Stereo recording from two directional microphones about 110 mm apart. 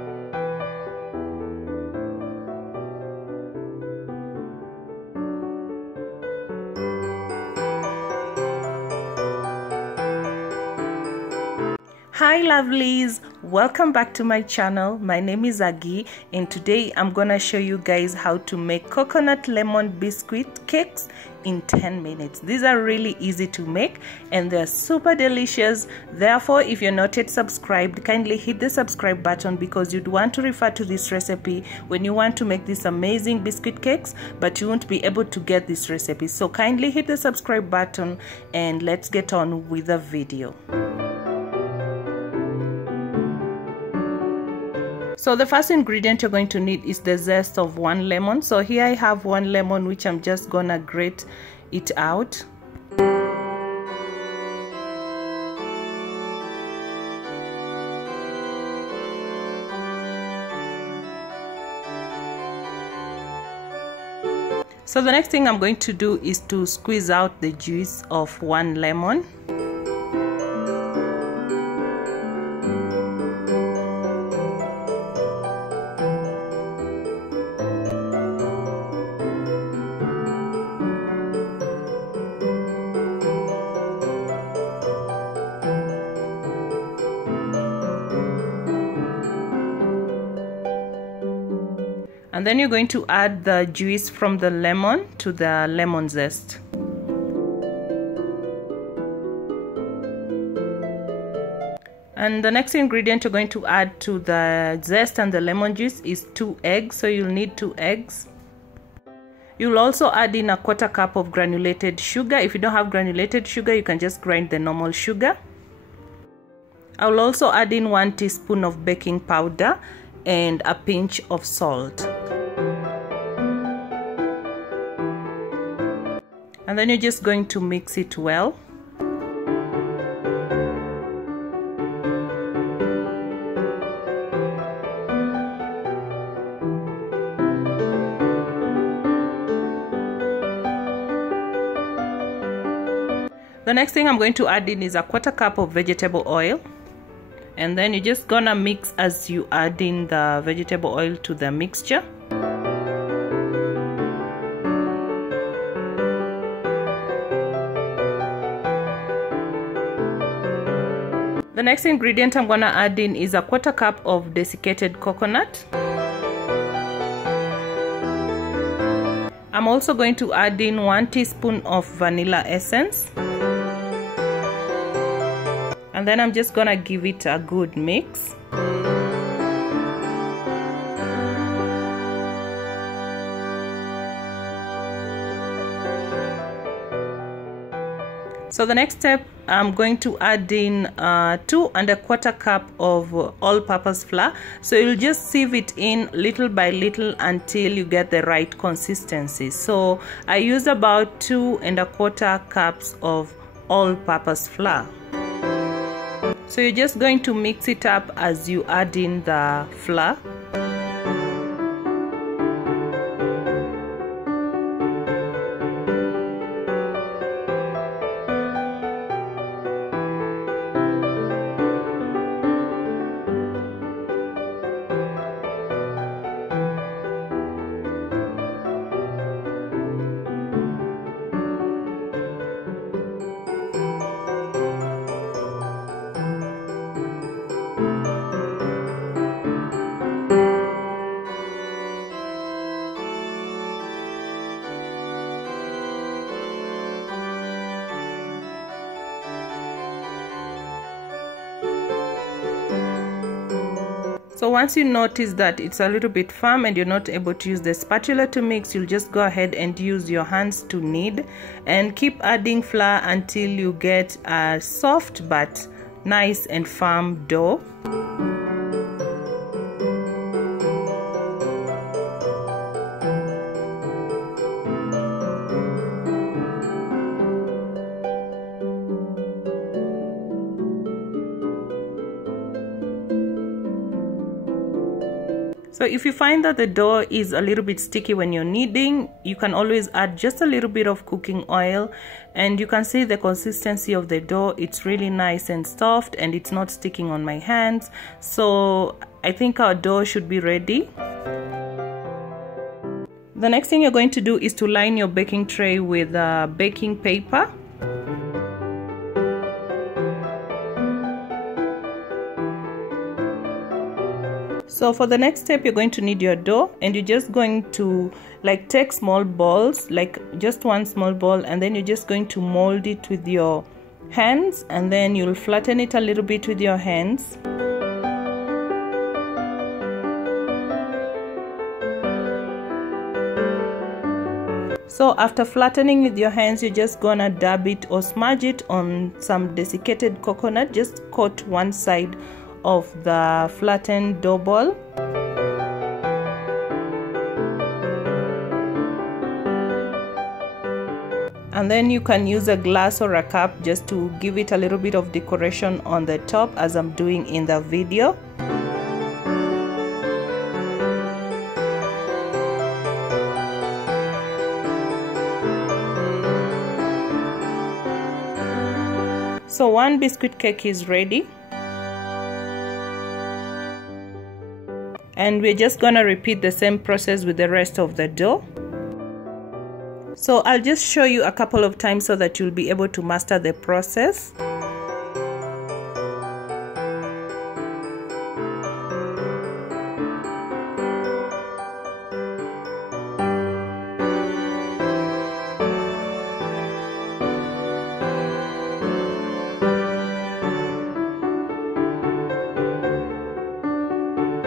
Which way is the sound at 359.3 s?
5° right (ahead or behind).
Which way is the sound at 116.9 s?
25° left (ahead or behind).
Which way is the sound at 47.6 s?
20° left (ahead or behind).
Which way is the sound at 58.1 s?
Centre (ahead or behind).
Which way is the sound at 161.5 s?
25° left (ahead or behind).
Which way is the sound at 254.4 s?
25° left (ahead or behind).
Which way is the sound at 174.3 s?
Centre (ahead or behind).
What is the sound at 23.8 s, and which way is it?
A woman's voice, 15° left (ahead or behind).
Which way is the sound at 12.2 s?
25° left (ahead or behind).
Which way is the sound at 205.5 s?
Centre (ahead or behind).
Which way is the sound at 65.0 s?
30° left (ahead or behind).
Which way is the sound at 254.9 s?
20° left (ahead or behind).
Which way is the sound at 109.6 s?
20° left (ahead or behind).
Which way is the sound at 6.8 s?
Centre (ahead or behind).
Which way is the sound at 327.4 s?
Centre (ahead or behind).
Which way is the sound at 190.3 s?
15° left (ahead or behind).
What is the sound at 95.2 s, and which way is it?
Speech, 15° left (ahead or behind).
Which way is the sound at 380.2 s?
30° left (ahead or behind).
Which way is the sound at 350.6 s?
Centre (ahead or behind).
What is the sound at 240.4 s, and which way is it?
Music, 5° right (ahead or behind).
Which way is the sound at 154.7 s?
5° right (ahead or behind).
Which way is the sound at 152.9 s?
Centre (ahead or behind).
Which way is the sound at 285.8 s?
25° left (ahead or behind).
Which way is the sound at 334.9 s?
20° left (ahead or behind).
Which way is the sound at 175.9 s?
15° left (ahead or behind).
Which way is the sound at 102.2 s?
20° left (ahead or behind).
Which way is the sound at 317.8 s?
5° left (ahead or behind).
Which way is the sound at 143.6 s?
30° left (ahead or behind).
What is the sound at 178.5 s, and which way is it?
Music, centre (ahead or behind).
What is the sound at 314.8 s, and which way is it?
Speech, 25° left (ahead or behind).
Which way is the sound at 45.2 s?
20° left (ahead or behind).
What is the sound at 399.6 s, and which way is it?
Music, 5° right (ahead or behind).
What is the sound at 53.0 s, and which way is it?
Music, centre (ahead or behind).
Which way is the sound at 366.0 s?
Centre (ahead or behind).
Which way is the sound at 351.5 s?
15° left (ahead or behind).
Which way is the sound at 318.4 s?
20° left (ahead or behind).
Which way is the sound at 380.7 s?
25° left (ahead or behind).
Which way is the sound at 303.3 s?
25° left (ahead or behind).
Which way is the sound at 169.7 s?
15° left (ahead or behind).